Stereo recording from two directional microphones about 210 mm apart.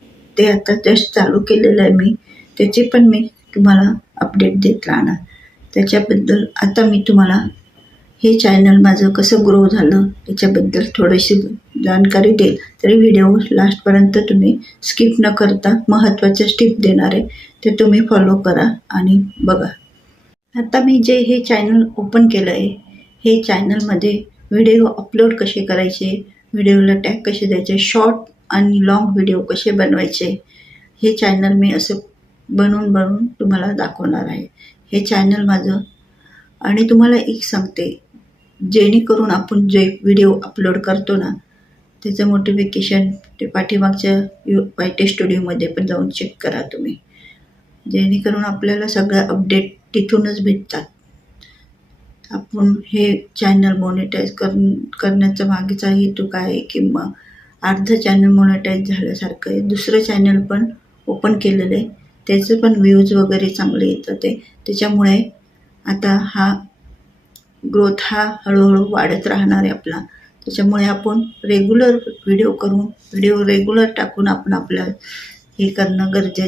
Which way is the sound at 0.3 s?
5° left (ahead or behind).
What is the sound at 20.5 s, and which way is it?
Speech, centre (ahead or behind).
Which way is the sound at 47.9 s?
5° left (ahead or behind).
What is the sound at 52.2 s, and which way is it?
Speech, centre (ahead or behind).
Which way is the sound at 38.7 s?
Centre (ahead or behind).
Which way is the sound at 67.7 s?
Centre (ahead or behind).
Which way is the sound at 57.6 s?
5° left (ahead or behind).